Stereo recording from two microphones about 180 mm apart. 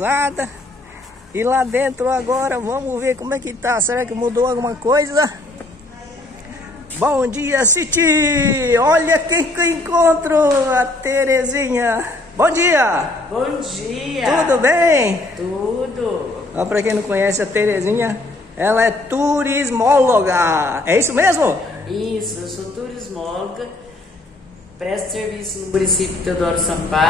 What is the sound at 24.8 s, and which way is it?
A woman's voice, centre (ahead or behind).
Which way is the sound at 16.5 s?
15° right (ahead or behind).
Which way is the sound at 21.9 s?
Centre (ahead or behind).